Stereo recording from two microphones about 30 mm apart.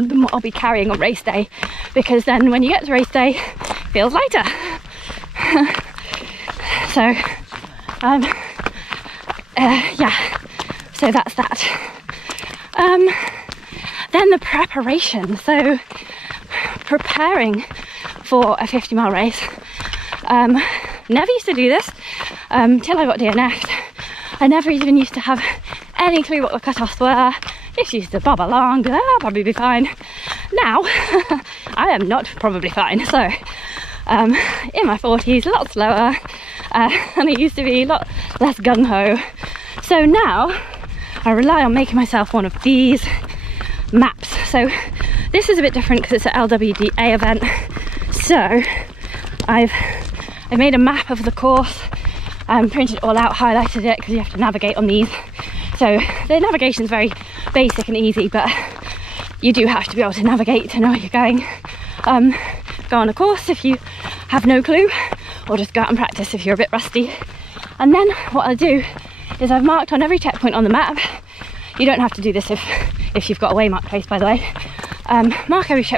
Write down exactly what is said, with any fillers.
than what I'll be carrying on race day, because then when you get to race day, it feels lighter. So, um, uh, yeah, so that's that. Um, then the preparation, so preparing for a fifty mile race. Um, never used to do this um, till I got D N F'd. I never even used to have any clue what the cut-offs were. Just used to bob along, be like, oh, I'll probably be fine. Now, I am not probably fine. So, um, in my forties, a lot slower, uh, and it used to be a lot less gung-ho. So now, I rely on making myself one of these maps. So, this is a bit different because it's an L W D A event. So, I've, I've made a map of the course, um, printed it all out, highlighted it, because you have to navigate on these. So the navigation is very basic and easy, but you do have to be able to navigate to know where you're going. Um, go on a course if you have no clue, or just go out and practice if you're a bit rusty. And then what I'll do is I've marked on every checkpoint on the map. You don't have to do this if, if you've got a waymark place, by the way. Um, mark every checkpoint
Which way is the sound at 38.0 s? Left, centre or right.
Right.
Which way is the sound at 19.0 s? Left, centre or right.
Right.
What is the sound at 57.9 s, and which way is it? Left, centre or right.
Speech, right.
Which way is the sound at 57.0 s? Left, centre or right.
Right.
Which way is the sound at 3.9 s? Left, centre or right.
Centre.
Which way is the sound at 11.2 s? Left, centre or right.
Right.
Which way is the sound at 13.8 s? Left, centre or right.
Right.